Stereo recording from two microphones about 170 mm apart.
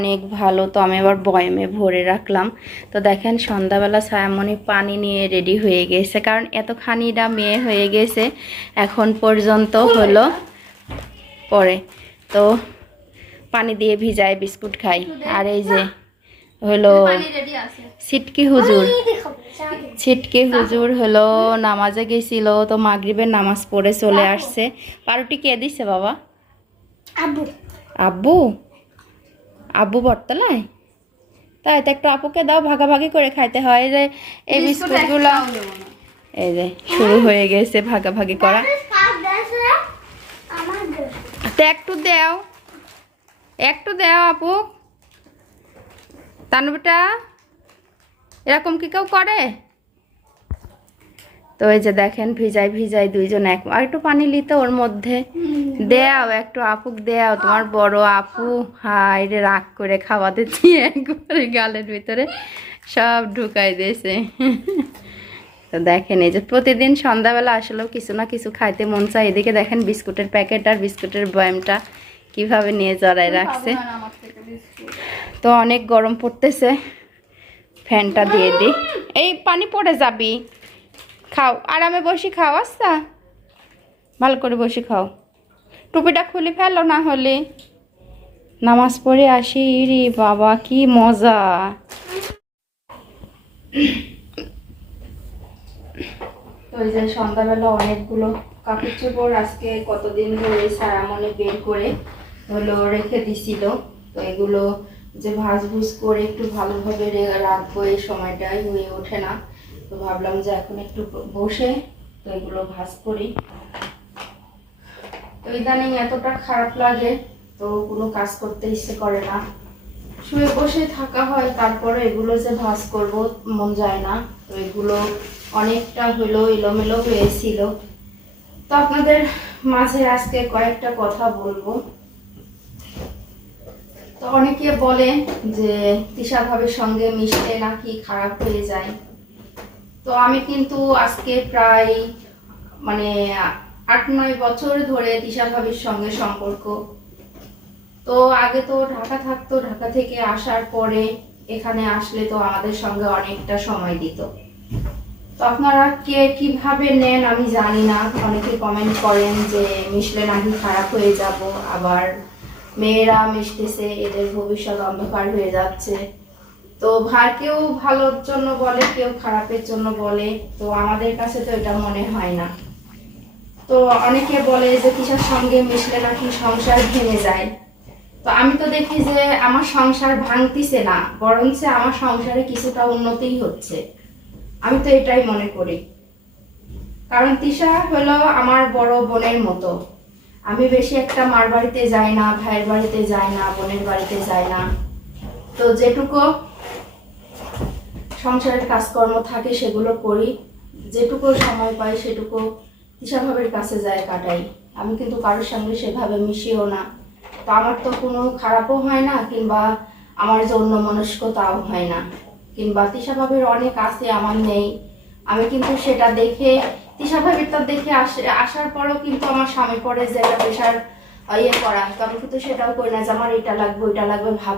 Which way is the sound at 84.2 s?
15° right (ahead or behind).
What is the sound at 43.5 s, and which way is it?
A woman's voice, 35° right (ahead or behind).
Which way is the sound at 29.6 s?
50° right (ahead or behind).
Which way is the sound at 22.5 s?
30° right (ahead or behind).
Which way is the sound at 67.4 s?
20° right (ahead or behind).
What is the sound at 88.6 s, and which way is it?
A child's voice, 20° right (ahead or behind).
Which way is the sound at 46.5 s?
30° right (ahead or behind).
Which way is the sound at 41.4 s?
35° right (ahead or behind).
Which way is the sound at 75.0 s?
25° right (ahead or behind).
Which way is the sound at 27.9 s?
50° right (ahead or behind).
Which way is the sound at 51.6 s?
25° right (ahead or behind).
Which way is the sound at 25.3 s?
30° right (ahead or behind).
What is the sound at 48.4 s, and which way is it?
A woman's voice, 30° right (ahead or behind).